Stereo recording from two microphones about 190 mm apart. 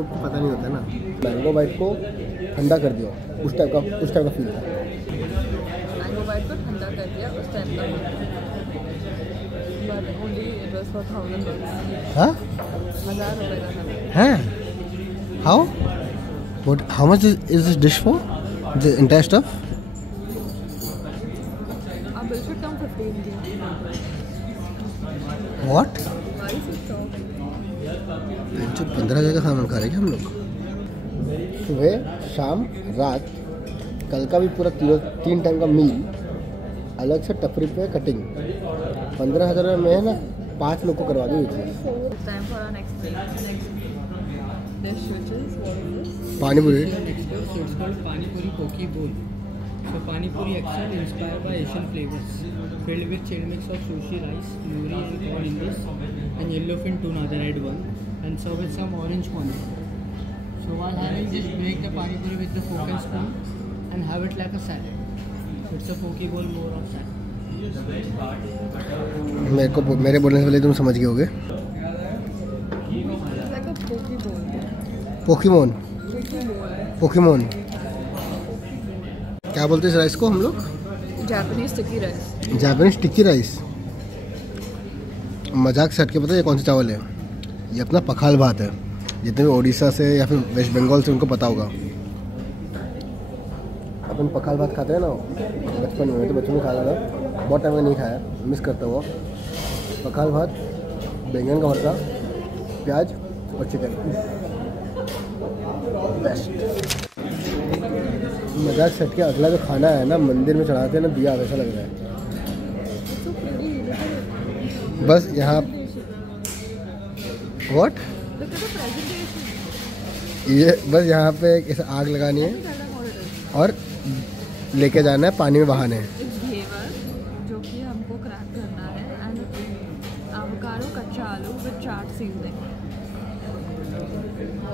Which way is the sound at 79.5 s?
5° right (ahead or behind).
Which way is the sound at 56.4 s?
45° right (ahead or behind).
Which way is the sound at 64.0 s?
45° right (ahead or behind).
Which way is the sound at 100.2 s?
5° right (ahead or behind).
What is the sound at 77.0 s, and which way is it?
Speech, 15° left (ahead or behind).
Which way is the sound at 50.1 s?
45° right (ahead or behind).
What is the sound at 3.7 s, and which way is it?
Speech, 10° right (ahead or behind).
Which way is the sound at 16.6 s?
25° left (ahead or behind).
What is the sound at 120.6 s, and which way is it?
Speech, 5° right (ahead or behind).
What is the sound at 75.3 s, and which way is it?
Speech, 20° left (ahead or behind).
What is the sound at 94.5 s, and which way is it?
Speech, 5° right (ahead or behind).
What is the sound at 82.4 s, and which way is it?
Speech, 10° left (ahead or behind).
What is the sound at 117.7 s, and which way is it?
Speech, centre (ahead or behind).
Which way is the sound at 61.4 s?
50° right (ahead or behind).